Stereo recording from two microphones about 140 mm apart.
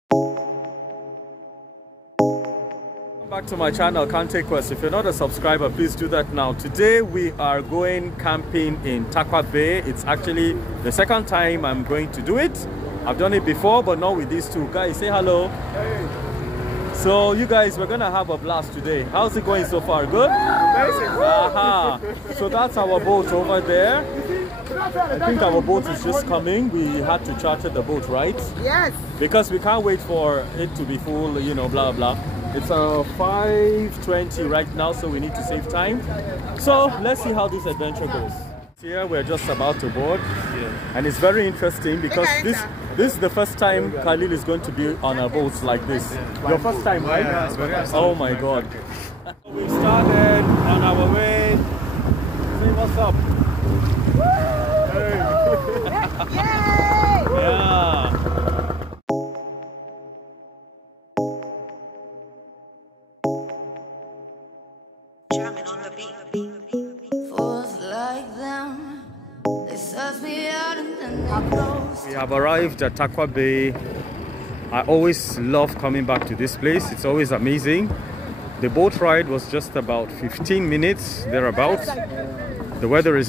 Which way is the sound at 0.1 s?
Centre (ahead or behind).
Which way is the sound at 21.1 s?
30° left (ahead or behind).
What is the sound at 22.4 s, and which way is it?
Speech, 35° left (ahead or behind).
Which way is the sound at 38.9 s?
25° left (ahead or behind).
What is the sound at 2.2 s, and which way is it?
Music, centre (ahead or behind).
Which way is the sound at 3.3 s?
20° left (ahead or behind).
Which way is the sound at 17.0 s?
35° left (ahead or behind).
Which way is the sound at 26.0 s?
45° left (ahead or behind).